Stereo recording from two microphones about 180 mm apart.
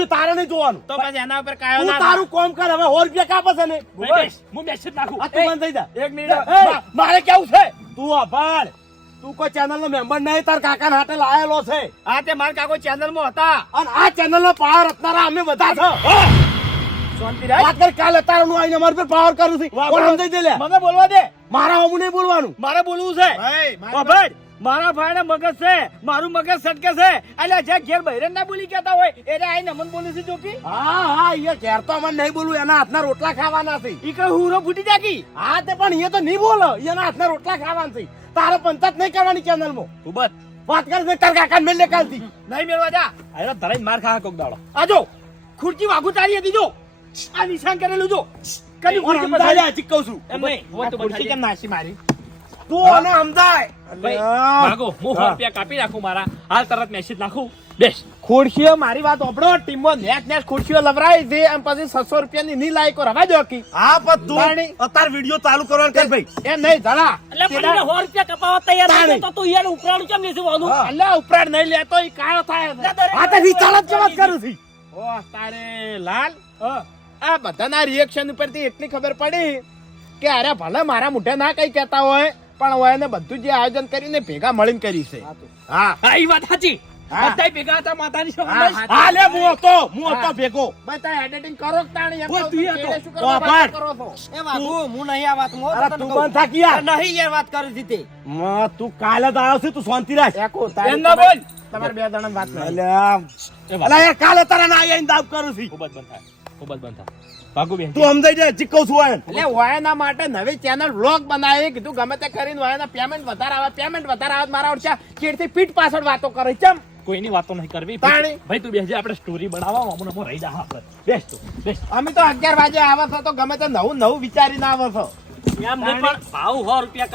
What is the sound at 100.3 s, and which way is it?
A woman's voice, 10° right (ahead or behind).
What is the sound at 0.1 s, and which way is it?
A man's voice, 5° right (ahead or behind).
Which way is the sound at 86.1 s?
70° left (ahead or behind).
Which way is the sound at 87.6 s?
25° left (ahead or behind).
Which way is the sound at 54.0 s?
5° left (ahead or behind).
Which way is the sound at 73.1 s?
10° right (ahead or behind).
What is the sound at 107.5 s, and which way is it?
A man's voice, 10° left (ahead or behind).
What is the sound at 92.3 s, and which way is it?
Speech, 20° left (ahead or behind).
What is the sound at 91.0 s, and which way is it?
A woman's voice, 15° right (ahead or behind).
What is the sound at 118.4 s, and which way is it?
A woman's voice, centre (ahead or behind).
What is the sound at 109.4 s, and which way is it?
A woman's voice, 5° right (ahead or behind).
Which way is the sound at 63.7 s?
20° left (ahead or behind).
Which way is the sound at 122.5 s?
25° left (ahead or behind).